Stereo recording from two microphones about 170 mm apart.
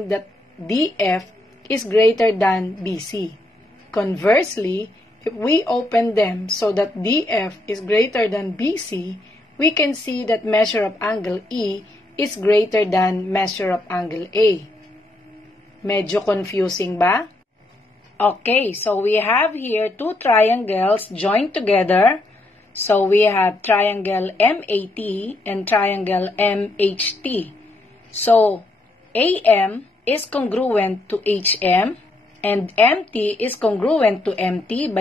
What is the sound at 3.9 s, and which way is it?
A woman's voice, 5° left (ahead or behind).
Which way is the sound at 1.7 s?
5° left (ahead or behind).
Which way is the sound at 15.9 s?
10° left (ahead or behind).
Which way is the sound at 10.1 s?
5° left (ahead or behind).